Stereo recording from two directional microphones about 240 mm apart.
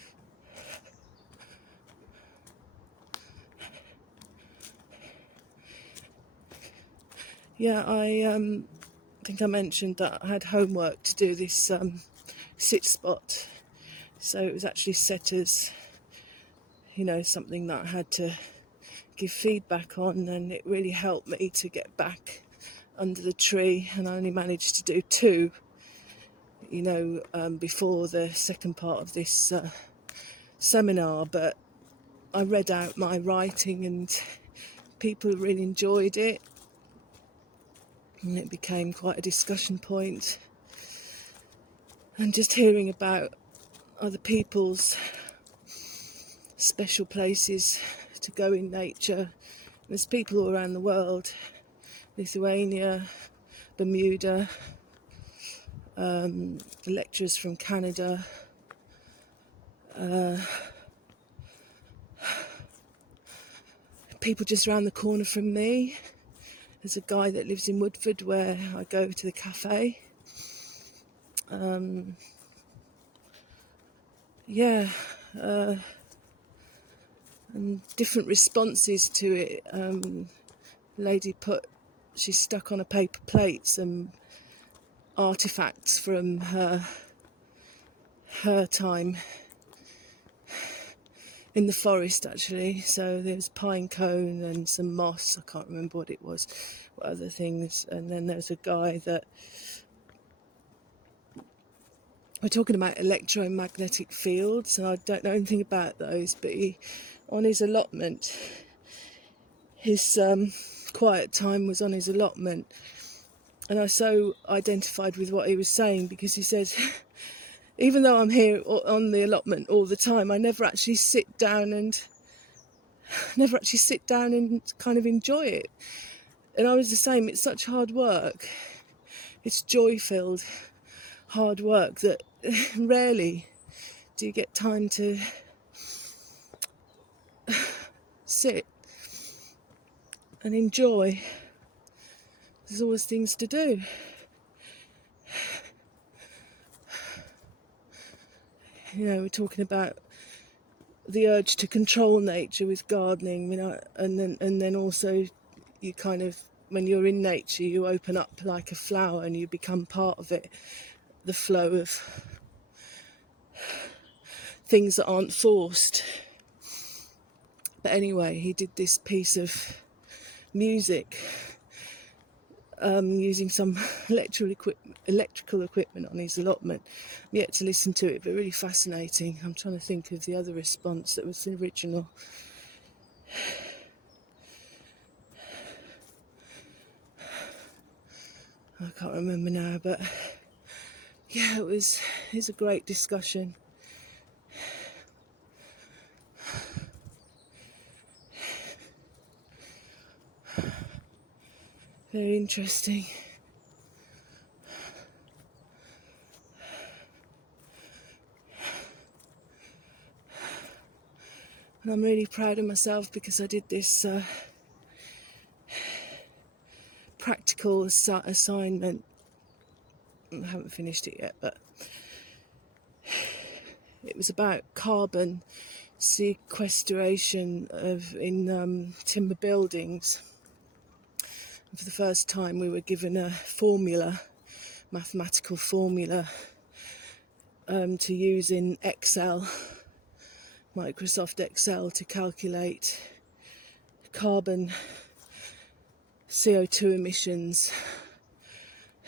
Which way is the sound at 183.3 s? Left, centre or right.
Right.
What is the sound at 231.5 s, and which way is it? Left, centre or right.
Speech, right.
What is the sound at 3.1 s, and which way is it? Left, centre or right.
Writing, centre.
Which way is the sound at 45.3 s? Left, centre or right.
Right.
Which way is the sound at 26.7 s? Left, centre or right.
Right.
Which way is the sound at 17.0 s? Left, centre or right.
Right.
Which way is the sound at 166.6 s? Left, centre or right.
Right.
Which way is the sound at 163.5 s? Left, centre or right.
Right.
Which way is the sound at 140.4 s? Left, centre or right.
Right.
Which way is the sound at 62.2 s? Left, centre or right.
Right.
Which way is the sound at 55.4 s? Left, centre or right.
Right.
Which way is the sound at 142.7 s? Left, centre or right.
Right.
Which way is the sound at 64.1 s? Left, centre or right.
Right.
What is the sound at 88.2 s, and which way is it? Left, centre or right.
Speech, right.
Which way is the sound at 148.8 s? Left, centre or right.
Right.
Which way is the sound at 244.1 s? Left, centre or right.
Right.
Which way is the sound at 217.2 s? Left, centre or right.
Right.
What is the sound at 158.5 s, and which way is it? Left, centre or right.
Speech, right.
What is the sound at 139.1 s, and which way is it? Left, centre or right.
Writing, right.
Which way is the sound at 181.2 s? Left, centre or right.
Right.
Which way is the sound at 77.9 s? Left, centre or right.
Right.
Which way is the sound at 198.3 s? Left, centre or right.
Right.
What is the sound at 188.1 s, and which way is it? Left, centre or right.
Speech, right.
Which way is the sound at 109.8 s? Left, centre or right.
Right.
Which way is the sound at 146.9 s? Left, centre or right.
Right.